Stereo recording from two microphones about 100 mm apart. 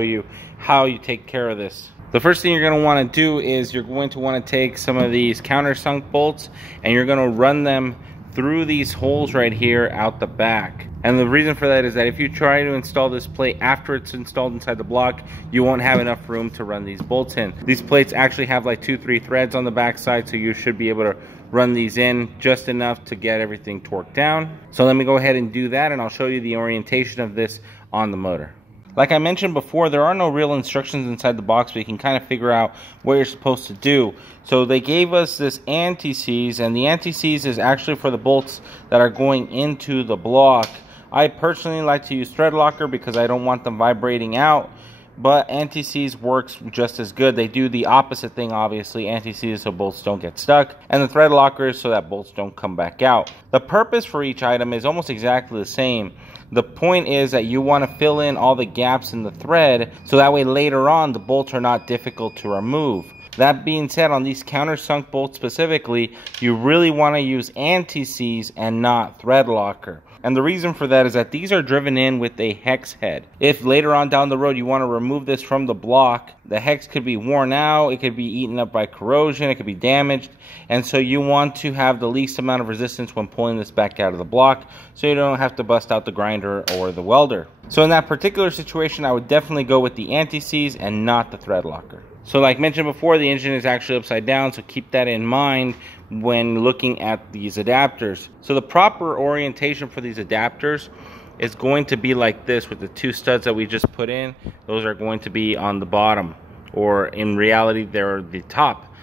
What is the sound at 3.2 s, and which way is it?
Speech, 40° right (ahead or behind).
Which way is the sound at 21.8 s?
25° right (ahead or behind).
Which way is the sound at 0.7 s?
20° right (ahead or behind).